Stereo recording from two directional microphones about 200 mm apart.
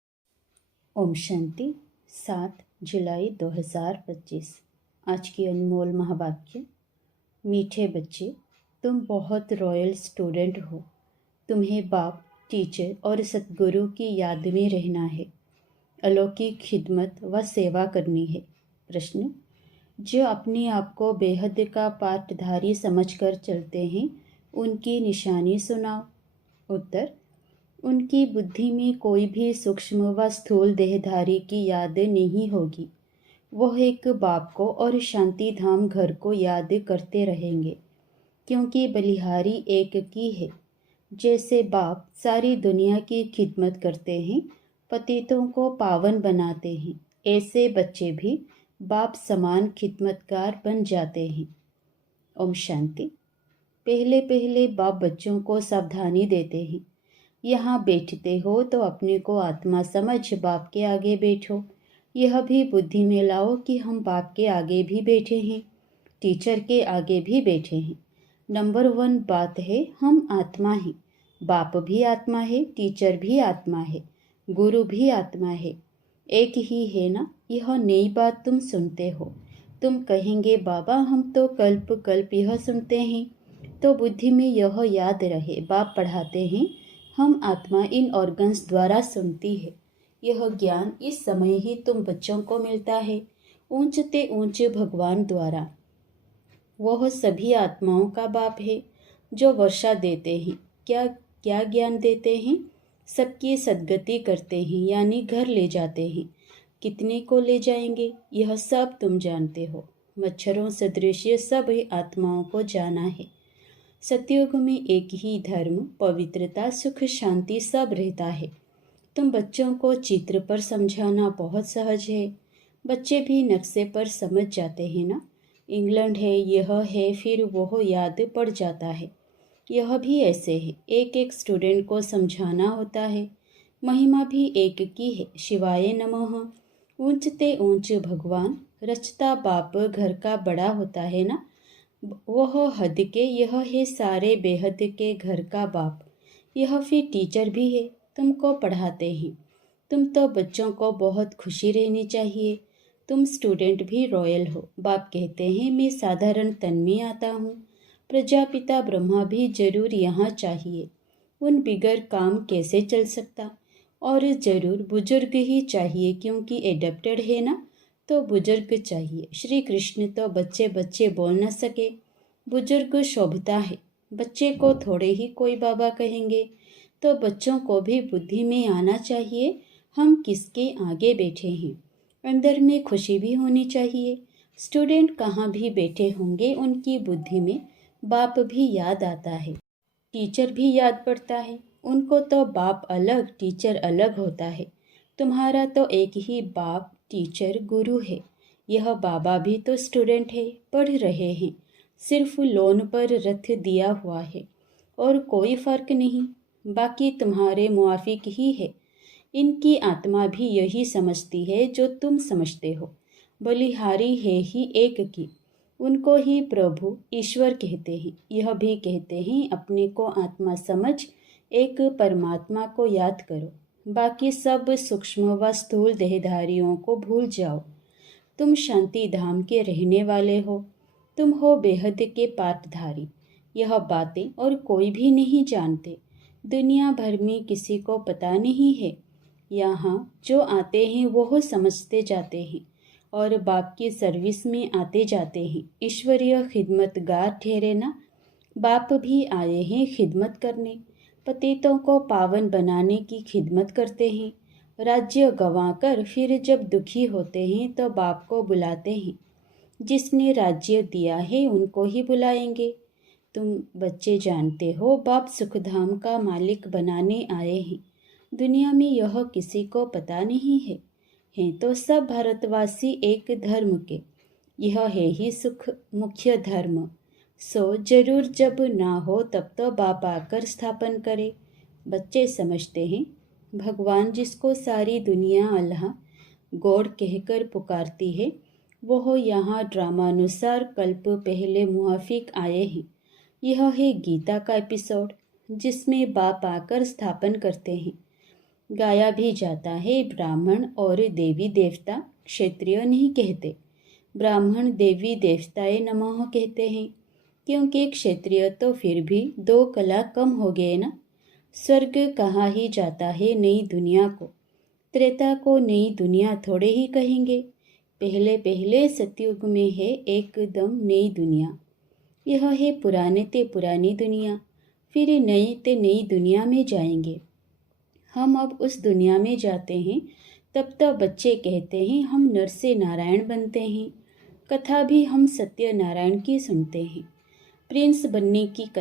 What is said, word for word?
ओम शांति। सात जुलाई दो हज़ार पच्चीस। आज की अनमोल महावाक्य। मीठे बच्चे, तुम बहुत रॉयल स्टूडेंट हो। तुम्हें बाप, टीचर और सतगुरु की याद में रहना है, अलौकिक खिदमत व सेवा करनी है। प्रश्न, जो अपने आप को बेहद का पाठधारी समझकर चलते हैं, उनकी निशानी सुनाओ। उत्तर, उनकी बुद्धि में कोई भी सूक्ष्म व स्थूल देहधारी की याद नहीं होगी। वह एक बाप को और शांति धाम घर को याद करते रहेंगे, क्योंकि बलिहारी एक की है। जैसे बाप सारी दुनिया की खिदमत करते हैं, पतितों को पावन बनाते हैं, ऐसे बच्चे भी बाप समान खिदमतगार बन जाते हैं। ओम शांति। पहले पहले बाप बच्चों को सावधानी देते हैं, यहाँ बैठते हो तो अपने को आत्मा समझ बाप के आगे बैठो। यह भी बुद्धि में लाओ कि हम बाप के आगे भी बैठे हैं, टीचर के आगे भी बैठे हैं। नंबर वन बात है, हम आत्मा हैं। बाप भी आत्मा है, टीचर भी आत्मा है, गुरु भी आत्मा है, एक ही है ना। यह नई बात तुम सुनते हो। तुम कहेंगे बाबा हम तो कल्प कल्प यह सुनते हैं। तो बुद्धि में यह याद रहे, बाप पढ़ाते हैं, हम आत्मा इन ऑर्गन्स द्वारा सुनती है। यह ज्ञान इस समय ही तुम बच्चों को मिलता है, ऊंचते ऊंचे भगवान द्वारा। वह सभी आत्माओं का बाप है जो वर्षा देते हैं। क्या क्या ज्ञान देते हैं? सबकी सद्गति करते हैं, यानी घर ले जाते हैं। कितने को ले जाएंगे यह सब तुम जानते हो। मच्छरों सदृश सब आत्माओं को जाना है। सतयुग में एक ही धर्म, पवित्रता, सुख, शांति सब रहता है। तुम बच्चों को चित्र पर समझाना बहुत सहज है। बच्चे भी नक्शे पर समझ जाते हैं ना। इंग्लैंड है, यह है, फिर वह याद पड़ जाता है। यह भी ऐसे है, एक एक स्टूडेंट को समझाना होता है। महिमा भी एक की है। शिवाय नमः। ऊंचते ऊंच भगवान, रचता बाप घर का बड़ा होता है ना। वह हद के, यह है सारे बेहद के घर का बाप। यह फिर टीचर भी है, तुमको पढ़ाते हैं। तुम तो बच्चों को बहुत खुशी रहनी चाहिए। तुम स्टूडेंट भी रॉयल हो। बाप कहते हैं मैं साधारण तन में आता हूँ। प्रजापिता ब्रह्मा भी जरूर यहाँ चाहिए। उन बिगर काम कैसे चल सकता। और जरूर बुजुर्ग ही चाहिए, क्योंकि एडेप्टेड है ना, तो बुजुर्ग चाहिए। श्री कृष्ण तो बच्चे बच्चे बोल न सके, बुजुर्ग शोभता है। बच्चे को थोड़े ही कोई बाबा कहेंगे, तो बच्चों को भी बुद्धि में आना चाहिए हम किसके आगे बैठे हैं। अंदर में खुशी भी होनी चाहिए। स्टूडेंट कहाँ भी बैठे होंगे उनकी बुद्धि में बाप भी याद आता है, टीचर भी याद पड़ता है। उनको तो बाप अलग टीचर अलग होता है। तुम्हारा तो एक ही बाप टीचर गुरु है। यह बाबा भी तो स्टूडेंट है, पढ़ रहे हैं, सिर्फ लोन पर रथ दिया हुआ है और कोई फ़र्क नहीं। बाकी तुम्हारे मुआफिक ही है। इनकी आत्मा भी यही समझती है जो तुम समझते हो। बलिहारी है ही एक की, उनको ही प्रभु ईश्वर कहते हैं। यह भी कहते हैं अपने को आत्मा समझ एक परमात्मा को याद करो, बाकी सब सूक्ष्म व स्थूल देहधारियों को भूल जाओ। तुम शांति धाम के रहने वाले हो, तुम हो बेहद के पाटधारी। यह बातें और कोई भी नहीं जानते। दुनिया भर में किसी को पता नहीं है। यहाँ जो आते हैं वो समझते जाते हैं और बाप की सर्विस में आते जाते हैं। ईश्वरीय खिदमतगार ठहरे ना। बाप भी आए हैं खिदमत करने, पतितों को पावन बनाने की खिदमत करते हैं। राज्य गंवाकर फिर जब दुखी होते हैं तो बाप को बुलाते हैं। जिसने राज्य दिया है उनको ही बुलाएंगे। तुम बच्चे जानते हो बाप सुखधाम का मालिक बनाने आए हैं। दुनिया में यह किसी को पता नहीं है। हैं तो सब भारतवासी एक धर्म के। यह है ही सुख मुख्य धर्म। सो जरूर जब ना हो तब तो बाप आकर स्थापन करे। बच्चे समझते हैं भगवान जिसको सारी दुनिया अल्लाह गॉड कहकर पुकारती है, वह यहाँ ड्रामानुसार कल्प पहले मुआफिक आए हैं। यह है गीता का एपिसोड जिसमें बाप आकर स्थापन करते हैं। गाया भी जाता है ब्राह्मण और देवी देवता क्षत्रिय नहीं कहते। ब्राह्मण देवी देवताए नमः कहते हैं, क्योंकि क्षत्रिय तो फिर भी दो कला कम हो गए ना। स्वर्ग कहा ही जाता है नई दुनिया को। त्रेता को नई दुनिया थोड़े ही कहेंगे। पहले पहले सतयुग में है एकदम नई दुनिया। यह है पुराने ते पुरानी दुनिया, फिर नई ते नई दुनिया में जाएंगे। हम अब उस दुनिया में जाते हैं। तब तक बच्चे कहते हैं हम नर से नारायण बनते हैं। कथा भी हम सत्य नारायण की सुनते हैं। प्रिंस बनने की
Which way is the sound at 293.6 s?
30° right (ahead or behind).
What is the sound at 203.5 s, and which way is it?
A woman's voice, 30° right (ahead or behind).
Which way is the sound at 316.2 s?
25° right (ahead or behind).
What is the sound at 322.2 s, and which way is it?
A woman's voice, 30° right (ahead or behind).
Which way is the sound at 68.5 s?
25° right (ahead or behind).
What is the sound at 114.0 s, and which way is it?
Speech, 30° right (ahead or behind).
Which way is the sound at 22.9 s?
25° right (ahead or behind).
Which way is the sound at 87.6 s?
25° right (ahead or behind).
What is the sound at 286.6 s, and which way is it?
Speech, 30° right (ahead or behind).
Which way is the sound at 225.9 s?
30° right (ahead or behind).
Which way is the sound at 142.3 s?
30° right (ahead or behind).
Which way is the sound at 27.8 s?
20° right (ahead or behind).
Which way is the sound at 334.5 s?
30° right (ahead or behind).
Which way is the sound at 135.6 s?
30° right (ahead or behind).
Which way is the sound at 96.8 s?
30° right (ahead or behind).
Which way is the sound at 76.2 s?
20° right (ahead or behind).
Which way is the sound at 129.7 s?
30° right (ahead or behind).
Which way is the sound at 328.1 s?
30° right (ahead or behind).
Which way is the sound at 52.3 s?
20° right (ahead or behind).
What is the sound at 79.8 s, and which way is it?
A woman's voice, 20° right (ahead or behind).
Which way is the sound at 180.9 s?
30° right (ahead or behind).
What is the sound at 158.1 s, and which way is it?
Speech, 30° right (ahead or behind).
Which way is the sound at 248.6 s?
30° right (ahead or behind).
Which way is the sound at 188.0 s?
30° right (ahead or behind).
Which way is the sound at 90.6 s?
45° right (ahead or behind).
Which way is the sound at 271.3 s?
30° right (ahead or behind).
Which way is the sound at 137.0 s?
30° right (ahead or behind).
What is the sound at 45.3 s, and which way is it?
Speech, 20° right (ahead or behind).